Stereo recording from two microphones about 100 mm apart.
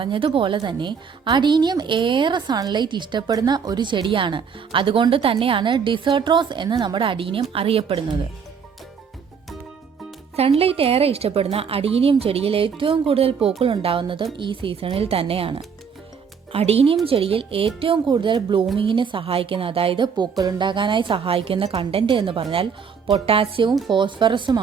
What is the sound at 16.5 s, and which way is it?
Speech, 90° right.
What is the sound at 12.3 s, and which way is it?
Speech, 75° right (ahead or behind).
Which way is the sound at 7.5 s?
70° right (ahead or behind).